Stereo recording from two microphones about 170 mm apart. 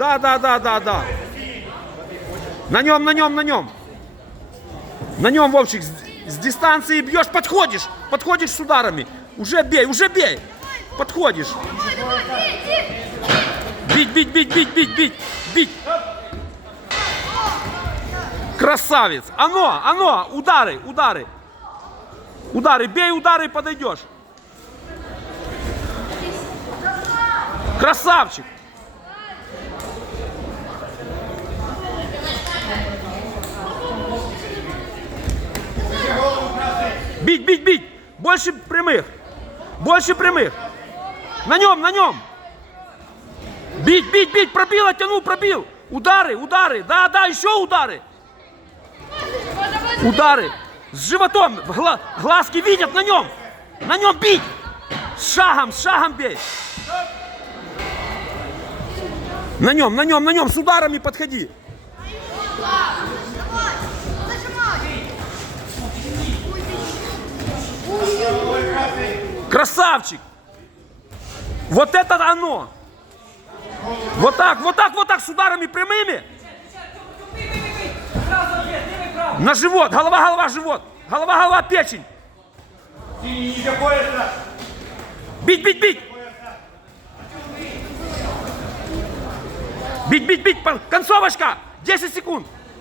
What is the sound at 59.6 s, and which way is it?
A man's voice, 15° left (ahead or behind).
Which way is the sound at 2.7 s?
10° left (ahead or behind).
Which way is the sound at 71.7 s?
10° left (ahead or behind).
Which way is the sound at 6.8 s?
20° left (ahead or behind).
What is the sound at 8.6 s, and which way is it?
Speech, 10° left (ahead or behind).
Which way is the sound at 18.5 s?
10° left (ahead or behind).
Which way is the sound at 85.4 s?
10° left (ahead or behind).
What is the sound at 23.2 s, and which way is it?
Speech, 15° left (ahead or behind).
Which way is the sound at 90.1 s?
5° left (ahead or behind).